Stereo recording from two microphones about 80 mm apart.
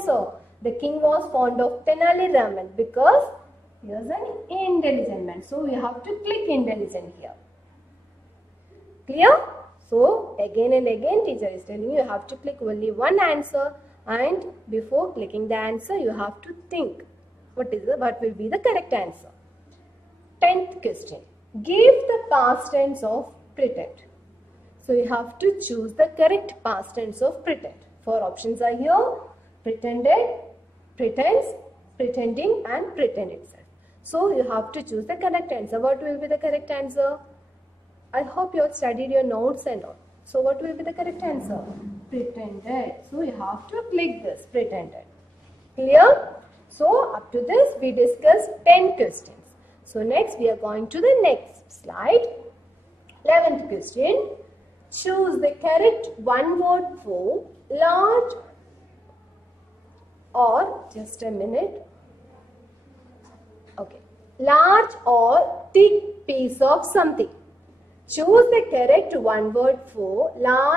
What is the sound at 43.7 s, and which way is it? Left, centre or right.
A woman's voice, centre.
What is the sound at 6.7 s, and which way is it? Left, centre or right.
A woman's voice, right.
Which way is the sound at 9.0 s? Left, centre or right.
Right.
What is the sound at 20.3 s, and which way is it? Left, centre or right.
A woman's voice, right.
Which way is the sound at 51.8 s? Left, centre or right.
Centre.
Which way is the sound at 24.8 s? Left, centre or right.
Right.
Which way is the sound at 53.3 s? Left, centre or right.
Right.